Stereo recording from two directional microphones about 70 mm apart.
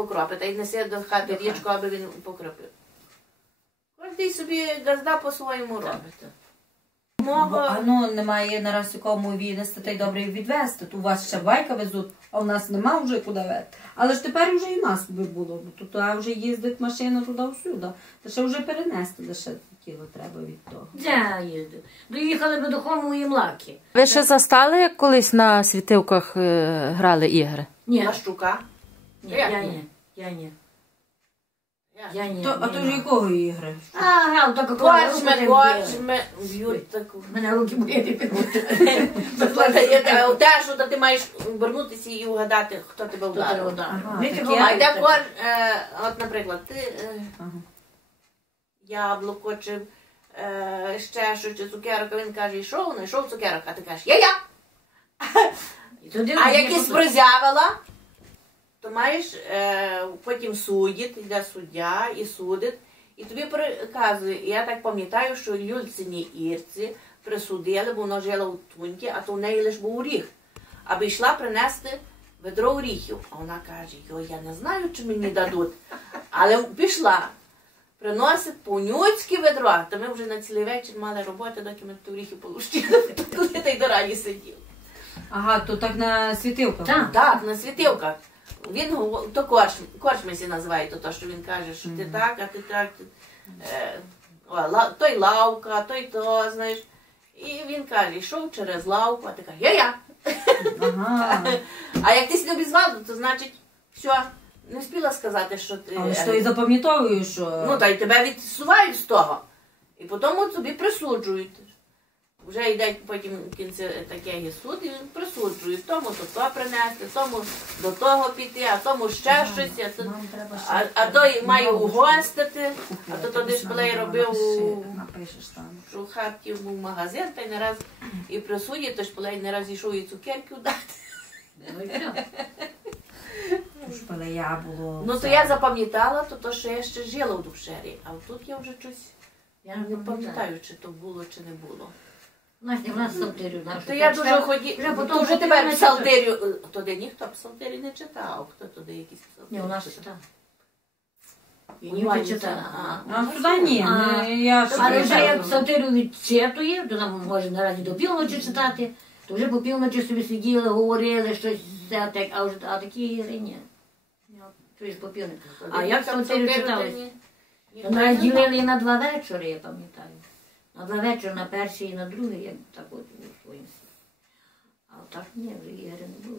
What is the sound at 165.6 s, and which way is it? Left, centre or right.
A woman's voice, centre.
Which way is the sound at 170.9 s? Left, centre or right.
Right.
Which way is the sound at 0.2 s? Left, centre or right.
Centre.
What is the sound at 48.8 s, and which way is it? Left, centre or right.
Speech, right.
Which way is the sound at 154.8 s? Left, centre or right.
Centre.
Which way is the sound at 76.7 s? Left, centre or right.
Centre.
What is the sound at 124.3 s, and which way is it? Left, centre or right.
Speech, centre.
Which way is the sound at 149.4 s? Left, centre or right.
Right.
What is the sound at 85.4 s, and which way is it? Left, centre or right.
Speech, centre.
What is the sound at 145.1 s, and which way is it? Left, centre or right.
A woman's voice, right.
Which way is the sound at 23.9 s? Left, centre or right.
Left.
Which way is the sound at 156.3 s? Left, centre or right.
Centre.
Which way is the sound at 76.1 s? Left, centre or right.
Centre.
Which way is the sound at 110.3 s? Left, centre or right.
Right.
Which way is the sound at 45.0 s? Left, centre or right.
Right.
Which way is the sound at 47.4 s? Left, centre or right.
Centre.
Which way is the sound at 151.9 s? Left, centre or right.
Centre.